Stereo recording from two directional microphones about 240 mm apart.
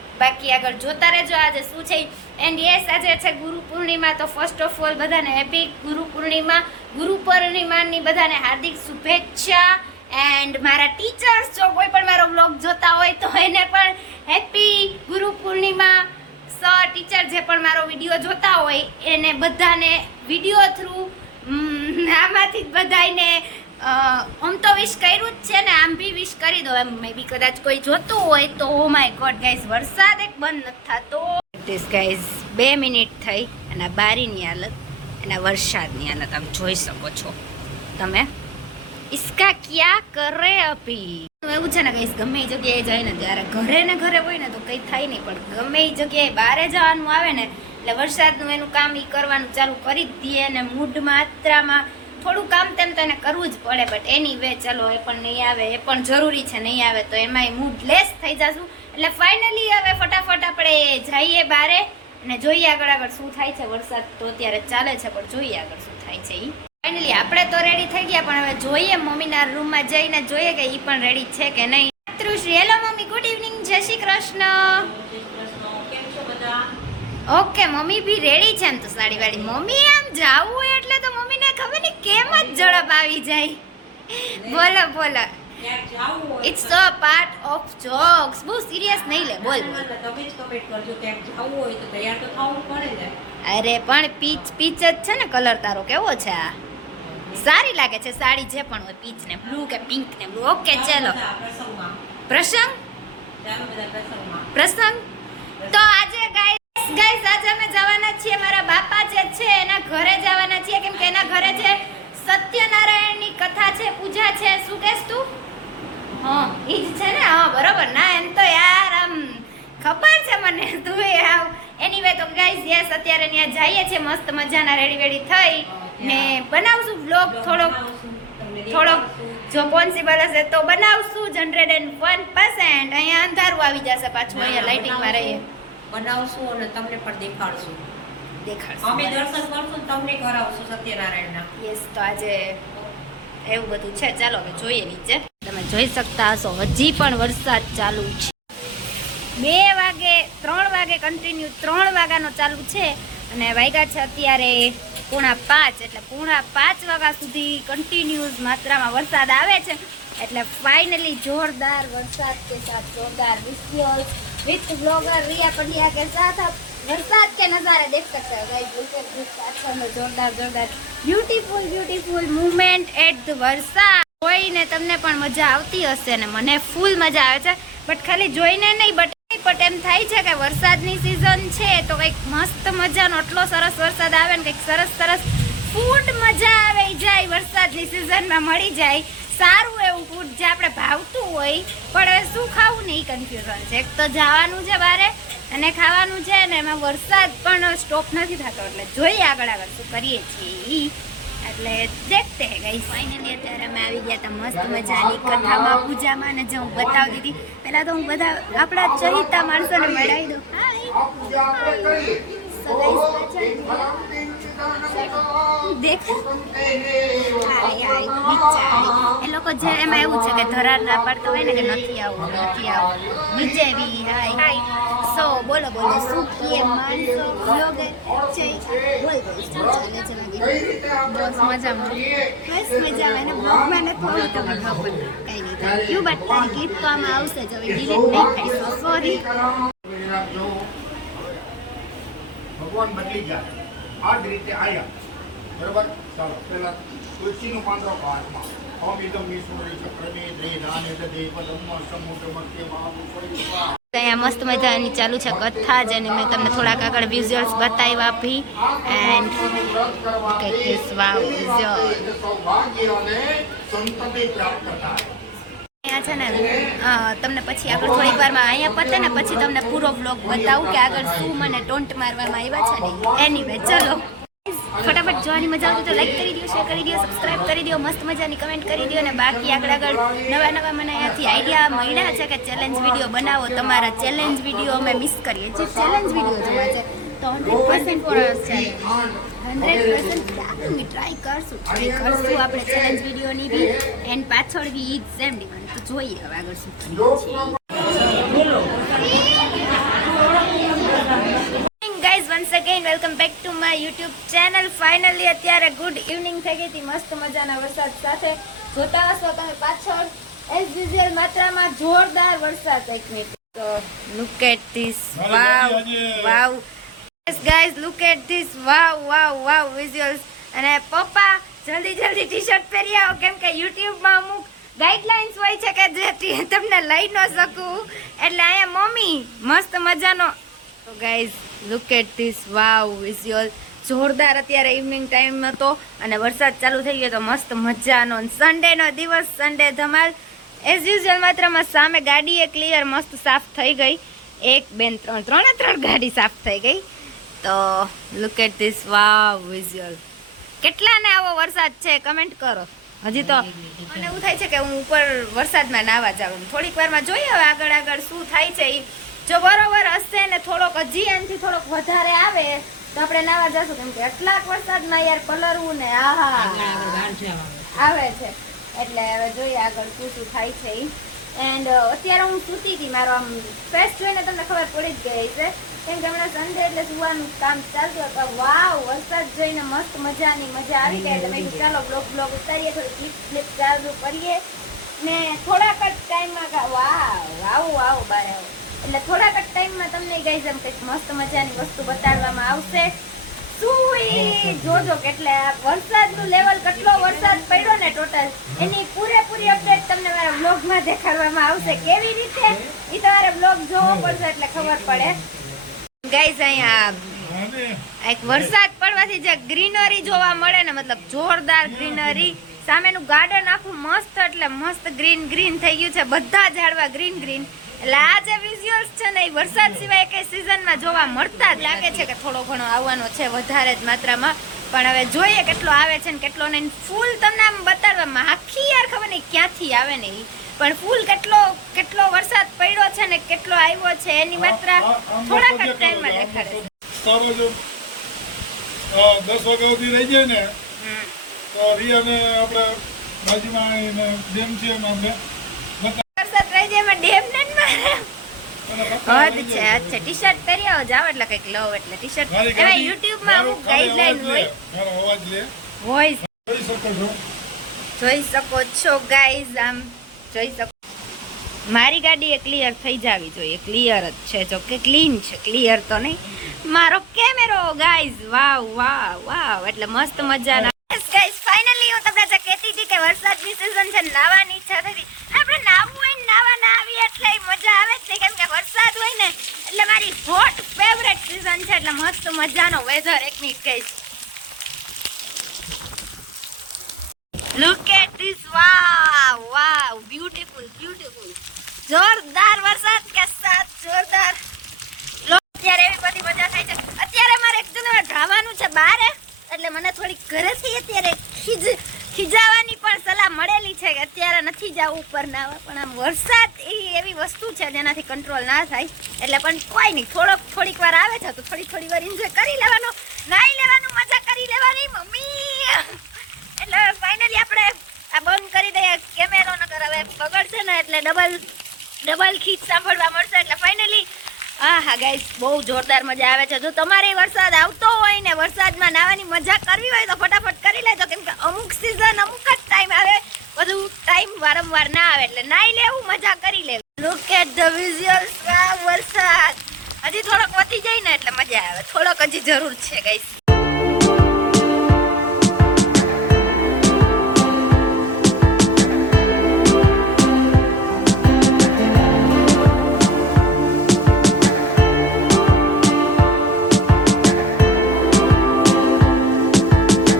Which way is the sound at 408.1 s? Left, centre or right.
Centre.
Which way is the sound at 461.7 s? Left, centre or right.
Centre.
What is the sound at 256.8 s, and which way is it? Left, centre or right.
A woman's voice, centre.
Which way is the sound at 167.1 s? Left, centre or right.
Centre.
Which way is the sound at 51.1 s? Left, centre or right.
Centre.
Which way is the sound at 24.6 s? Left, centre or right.
Centre.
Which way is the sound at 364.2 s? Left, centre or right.
Centre.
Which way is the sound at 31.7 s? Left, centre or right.
Centre.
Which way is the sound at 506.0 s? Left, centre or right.
Centre.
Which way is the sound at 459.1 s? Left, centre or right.
Centre.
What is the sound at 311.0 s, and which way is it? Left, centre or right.
A woman's voice, centre.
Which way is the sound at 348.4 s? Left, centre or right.
Centre.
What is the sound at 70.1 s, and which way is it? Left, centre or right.
A woman's voice, centre.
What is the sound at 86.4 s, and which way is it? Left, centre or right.
A woman's voice, centre.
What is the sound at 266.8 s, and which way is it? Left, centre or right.
A woman's voice, centre.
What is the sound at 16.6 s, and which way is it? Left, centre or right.
A woman's voice, centre.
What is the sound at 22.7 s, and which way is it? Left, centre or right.
A woman's voice, centre.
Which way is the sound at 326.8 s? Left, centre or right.
Centre.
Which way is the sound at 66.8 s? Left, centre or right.
Centre.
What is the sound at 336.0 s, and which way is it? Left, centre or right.
A woman's voice, centre.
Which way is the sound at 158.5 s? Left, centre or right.
Centre.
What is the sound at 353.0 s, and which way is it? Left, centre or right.
Speech, right.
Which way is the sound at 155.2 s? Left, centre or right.
Centre.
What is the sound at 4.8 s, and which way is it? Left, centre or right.
A woman's voice, centre.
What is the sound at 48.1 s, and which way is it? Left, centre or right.
A woman's voice, centre.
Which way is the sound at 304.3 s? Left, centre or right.
Centre.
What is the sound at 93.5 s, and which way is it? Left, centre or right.
A woman's voice, centre.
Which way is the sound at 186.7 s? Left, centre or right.
Centre.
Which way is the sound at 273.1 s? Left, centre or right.
Centre.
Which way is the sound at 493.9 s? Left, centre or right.
Right.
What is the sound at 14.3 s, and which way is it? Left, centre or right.
A woman's voice, centre.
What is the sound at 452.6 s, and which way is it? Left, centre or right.
Speech, centre.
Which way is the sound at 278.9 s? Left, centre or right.
Centre.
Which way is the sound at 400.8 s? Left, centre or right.
Centre.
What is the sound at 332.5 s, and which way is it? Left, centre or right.
Speech, right.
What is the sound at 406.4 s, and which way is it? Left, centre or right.
A woman's voice, centre.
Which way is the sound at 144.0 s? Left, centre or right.
Centre.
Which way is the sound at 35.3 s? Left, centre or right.
Centre.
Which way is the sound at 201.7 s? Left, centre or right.
Centre.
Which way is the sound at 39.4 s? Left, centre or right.
Centre.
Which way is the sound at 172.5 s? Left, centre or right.
Centre.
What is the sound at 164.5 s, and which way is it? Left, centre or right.
Speech, centre.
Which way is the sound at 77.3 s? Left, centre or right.
Centre.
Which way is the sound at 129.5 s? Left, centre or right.
Centre.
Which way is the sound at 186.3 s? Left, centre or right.
Centre.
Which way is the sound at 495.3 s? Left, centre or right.
Centre.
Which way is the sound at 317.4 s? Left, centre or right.
Centre.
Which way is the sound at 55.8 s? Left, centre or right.
Centre.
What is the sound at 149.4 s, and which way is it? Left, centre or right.
Speech, centre.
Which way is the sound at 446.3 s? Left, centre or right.
Centre.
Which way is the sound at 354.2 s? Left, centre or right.
Centre.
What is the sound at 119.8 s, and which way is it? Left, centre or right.
A woman's voice, centre.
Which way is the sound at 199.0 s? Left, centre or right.
Centre.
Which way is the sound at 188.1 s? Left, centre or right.
Centre.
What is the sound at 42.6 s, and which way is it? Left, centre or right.
A woman's voice, centre.